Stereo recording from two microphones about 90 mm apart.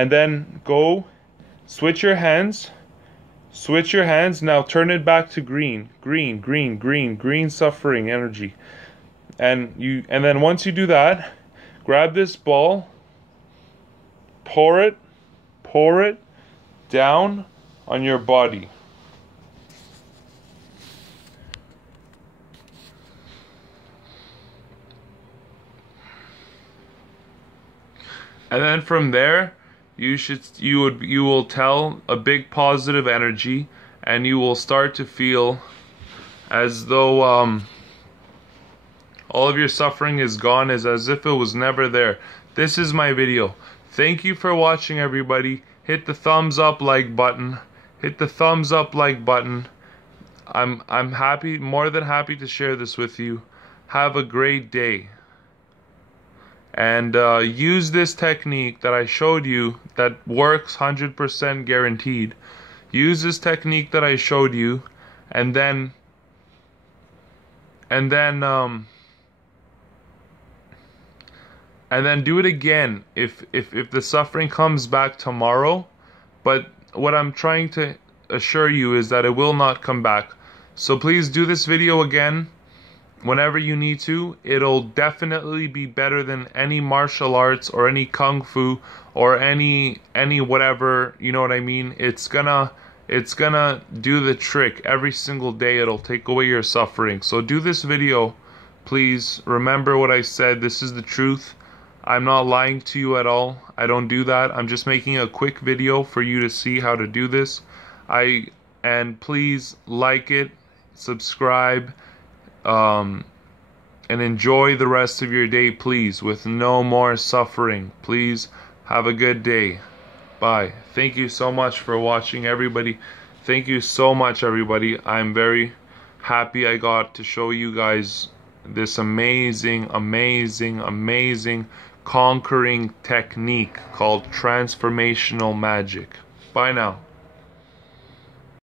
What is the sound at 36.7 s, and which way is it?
Speech, 40° left (ahead or behind).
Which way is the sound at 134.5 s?
20° left (ahead or behind).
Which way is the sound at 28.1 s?
30° left (ahead or behind).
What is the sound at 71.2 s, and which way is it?
Speech, 40° left (ahead or behind).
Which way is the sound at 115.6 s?
40° left (ahead or behind).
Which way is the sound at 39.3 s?
30° left (ahead or behind).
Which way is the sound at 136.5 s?
35° left (ahead or behind).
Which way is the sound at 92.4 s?
40° left (ahead or behind).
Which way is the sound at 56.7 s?
30° left (ahead or behind).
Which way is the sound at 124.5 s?
20° left (ahead or behind).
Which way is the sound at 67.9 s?
40° left (ahead or behind).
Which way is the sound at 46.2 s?
40° left (ahead or behind).